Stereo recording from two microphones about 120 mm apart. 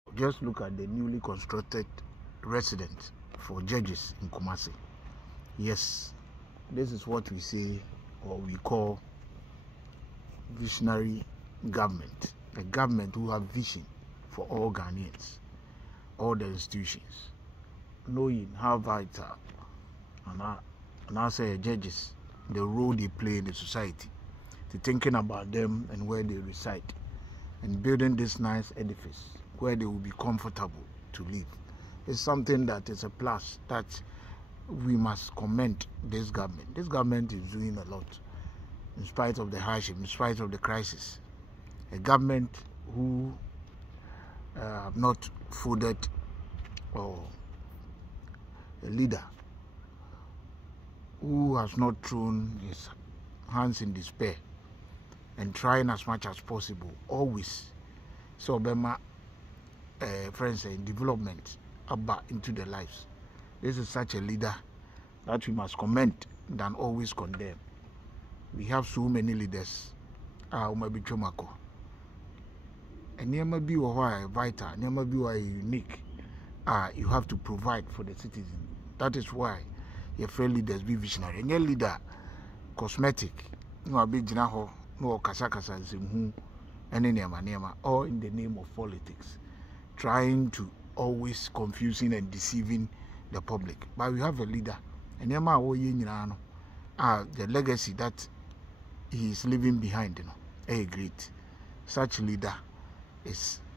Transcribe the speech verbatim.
Just look at the newly constructed residence for judges in Kumasi. Yes, this is what we say, or we call visionary government. A government who have vision for all Ghanaians, all the institutions, knowing how vital and I, and I say judges, the role they play in the society, to thinking about them and where they reside, and building this nice edifice where they will be comfortable to live. It's something that is a plus that we must commend this government. This government is doing a lot in spite of the hardship, in spite of the crisis. A government who uh, have not folded, or a leader who has not thrown his hands in despair and trying as much as possible, always. So, Bema, uh, friends, in development about into the lives. This is such a leader that we must commend than always condemn. We have so many leaders. Ah, Umabi Chomako. And never be vital, never be unique. Ah, you have to provide for the citizen. That is why your friend leaders be visionary. And your leader, cosmetic, no abi jinaho, no kasa kasa zimhu, and nema nema, all in the name of politics, trying to always confusing and deceiving the public. But we have a leader, and nema wo yenyina ah, the legacy that he is leaving behind, you know, a great such leader is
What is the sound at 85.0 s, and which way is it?
Speech, 5° left (ahead or behind).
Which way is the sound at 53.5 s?
15° left (ahead or behind).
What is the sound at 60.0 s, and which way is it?
Speech, 5° left (ahead or behind).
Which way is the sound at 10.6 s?
25° left (ahead or behind).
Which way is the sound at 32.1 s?
30° left (ahead or behind).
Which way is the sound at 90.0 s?
5° left (ahead or behind).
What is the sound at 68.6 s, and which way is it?
Speech, 10° left (ahead or behind).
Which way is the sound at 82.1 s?
25° left (ahead or behind).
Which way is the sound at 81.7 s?
5° left (ahead or behind).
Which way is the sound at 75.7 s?
15° left (ahead or behind).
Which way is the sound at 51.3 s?
35° left (ahead or behind).